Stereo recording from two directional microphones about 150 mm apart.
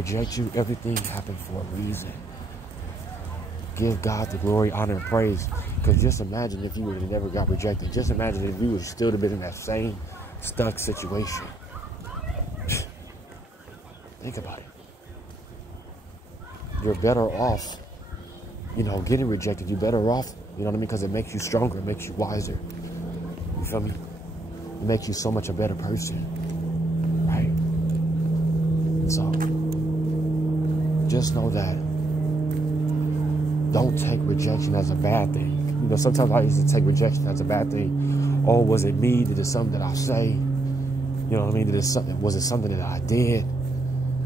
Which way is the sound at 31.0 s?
25° left (ahead or behind).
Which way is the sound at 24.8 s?
20° left (ahead or behind).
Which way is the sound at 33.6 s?
25° left (ahead or behind).